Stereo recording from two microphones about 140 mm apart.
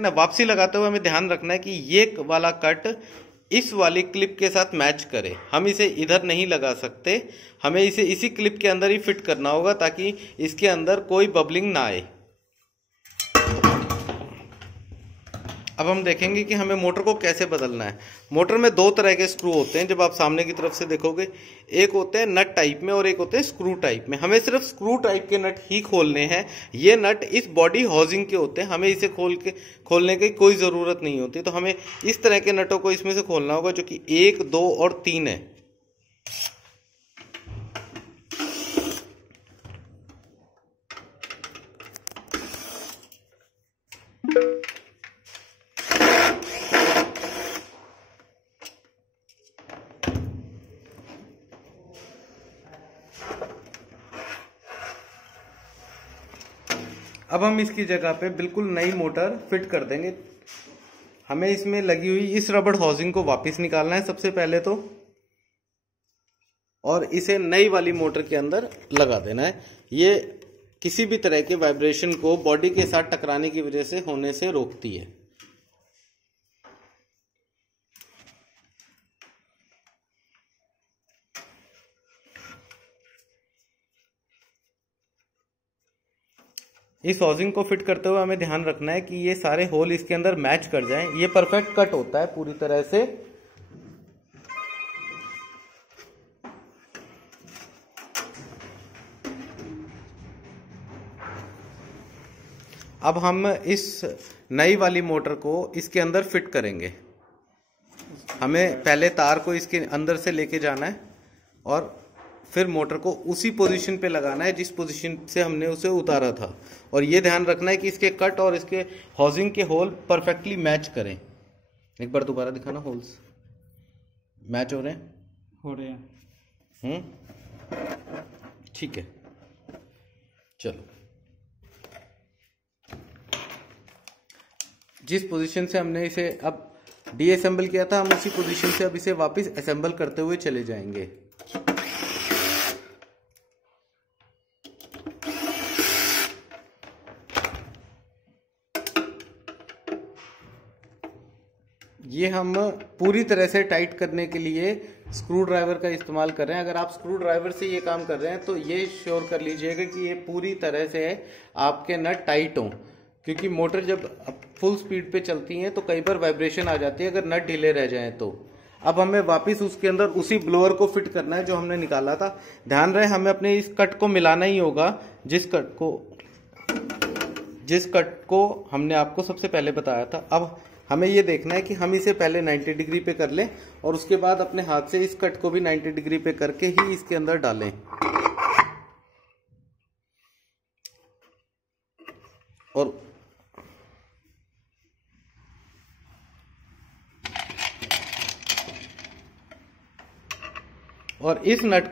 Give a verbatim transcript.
वापसी लगाते हुए हमें ध्यान रखना है कि ये वाला कट इस वाली क्लिप के साथ मैच करे। हम इसे इधर नहीं लगा सकते, हमें इसे इसी क्लिप के अंदर ही फिट करना होगा ताकि इसके अंदर कोई बबलिंग ना आए। अब हम देखेंगे कि हमें मोटर को कैसे बदलना है। मोटर में दो तरह के स्क्रू होते हैं, जब आप सामने की तरफ से देखोगे, एक होते हैं नट टाइप में और एक होते हैं स्क्रू टाइप में। हमें सिर्फ स्क्रू टाइप के नट ही खोलने हैं। ये नट इस बॉडी हाउसिंग के होते हैं, हमें इसे खोल के खोलने की कोई ज़रूरत नहीं होती। तो हमें इस तरह के नटों को इसमें से खोलना होगा, जो कि एक, दो और तीन है। अब हम इसकी जगह पे बिल्कुल नई मोटर फिट कर देंगे। हमें इसमें लगी हुई इस रबड़ हाउसिंग को वापस निकालना है सबसे पहले तो, और इसे नई वाली मोटर के अंदर लगा देना है। ये किसी भी तरह के वाइब्रेशन को बॉडी के साथ टकराने की वजह से होने से रोकती है। इस हाउसिंग को फिट करते हुए हमें ध्यान रखना है कि ये सारे होल इसके अंदर मैच कर जाएं। ये परफेक्ट कट होता है पूरी तरह से। अब हम इस नई वाली मोटर को इसके अंदर फिट करेंगे। हमें पहले तार को इसके अंदर से लेके जाना है और फिर मोटर को उसी पोजीशन पे लगाना है जिस पोजीशन से हमने उसे उतारा था। और ये ध्यान रखना है कि इसके कट और इसके हाउसिंग के होल परफेक्टली मैच करें। एक बार दोबारा दिखाना, होल्स मैच हो रहे हैं हो रहे हैं हम्म ठीक है। चलो, जिस पोजीशन से हमने इसे अब डीअसेंबल किया था, हम उसी पोजीशन से अब इसे वापस असेंबल करते हुए चले जाएंगे। ये हम पूरी तरह से टाइट करने के लिए स्क्रू ड्राइवर का इस्तेमाल कर रहे हैं। अगर आप स्क्रू ड्राइवर से ये काम कर रहे हैं तो ये श्योर कर लीजिएगा कि ये पूरी तरह से आपके नट टाइट हों, क्योंकि मोटर जब फुल स्पीड पे चलती हैं तो कई बार वाइब्रेशन आ जाती है अगर नट ढीले रह जाएं तो। अब हमें वापस उसके अंदर उसी ब्लोअर को फिट करना है जो हमने निकाला था। ध्यान रहे हमें अपने इस कट को मिलाना ही होगा, जिस कट को जिस कट को हमने आपको सबसे पहले बताया था। अब हमें ये देखना है कि हम इसे पहले नब्बे डिग्री पे कर लें और उसके बाद अपने हाथ से इस कट को भी नब्बे डिग्री पे करके ही इसके अंदर डालें। और और इस नट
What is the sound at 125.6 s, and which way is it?
A man's voice, 50° right (ahead or behind).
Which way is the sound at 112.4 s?
Centre (ahead or behind).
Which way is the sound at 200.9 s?
10° right (ahead or behind).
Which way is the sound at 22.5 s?
Centre (ahead or behind).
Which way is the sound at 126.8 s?
Centre (ahead or behind).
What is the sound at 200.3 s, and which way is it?
Tick-tock, centre (ahead or behind).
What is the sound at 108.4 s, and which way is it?
A man's voice, centre (ahead or behind).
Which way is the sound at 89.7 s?
15° right (ahead or behind).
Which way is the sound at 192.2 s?
15° right (ahead or behind).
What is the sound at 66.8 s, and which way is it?
A man's voice, 25° right (ahead or behind).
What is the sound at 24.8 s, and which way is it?
A man's voice, 25° right (ahead or behind).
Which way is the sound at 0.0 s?
5° right (ahead or behind).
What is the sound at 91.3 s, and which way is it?
A man's voice, 10° left (ahead or behind).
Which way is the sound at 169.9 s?
Centre (ahead or behind).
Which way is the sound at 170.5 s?
30° right (ahead or behind).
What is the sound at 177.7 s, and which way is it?
A man's voice, 15° right (ahead or behind).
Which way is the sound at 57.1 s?
10° right (ahead or behind).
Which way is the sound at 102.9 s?
5° right (ahead or behind).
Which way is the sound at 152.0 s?
15° right (ahead or behind).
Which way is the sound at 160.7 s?
10° right (ahead or behind).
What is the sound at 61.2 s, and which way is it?
A man's voice, 20° right (ahead or behind).